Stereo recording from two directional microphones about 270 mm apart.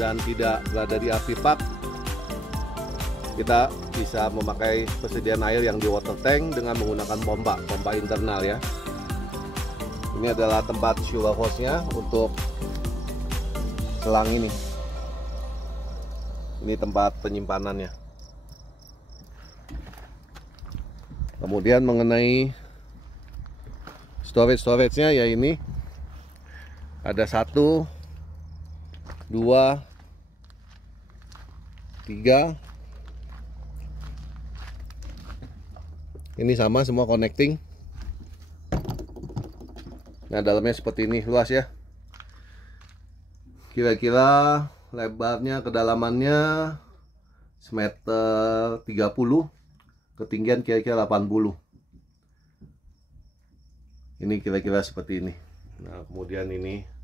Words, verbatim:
dan tidak berada di R V park, kita bisa memakai persediaan air yang di water tank dengan menggunakan pompa, pompa internal ya. Ini adalah tempat shower hose-nya untuk selang ini. Ini tempat penyimpanannya. Kemudian mengenai storage-storage-nya ya ini ada satu, dua, tiga. Ini sama semua connecting. Nah, dalamnya seperti ini, luas ya. Kira-kira lebarnya, kedalamannya semeter tiga puluh, ketinggian kira-kira delapan puluh. Ini kira-kira seperti ini. Nah, kemudian ini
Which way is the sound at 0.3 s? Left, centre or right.
Centre.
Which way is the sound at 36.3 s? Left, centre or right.
Left.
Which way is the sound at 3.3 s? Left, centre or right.
Centre.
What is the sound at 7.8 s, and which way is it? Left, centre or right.
Speech, left.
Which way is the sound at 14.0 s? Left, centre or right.
Centre.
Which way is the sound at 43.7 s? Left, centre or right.
Centre.